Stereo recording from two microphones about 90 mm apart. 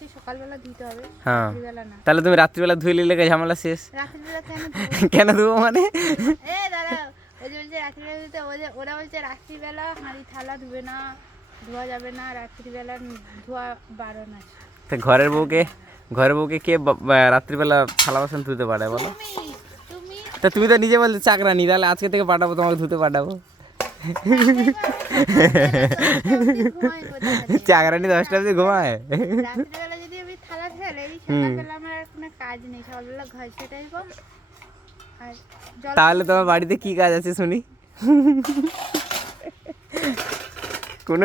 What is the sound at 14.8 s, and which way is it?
A man's voice, 20° right (ahead or behind).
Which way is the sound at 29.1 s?
35° right (ahead or behind).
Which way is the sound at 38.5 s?
90° left.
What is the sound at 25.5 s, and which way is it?
Speech, 10° right (ahead or behind).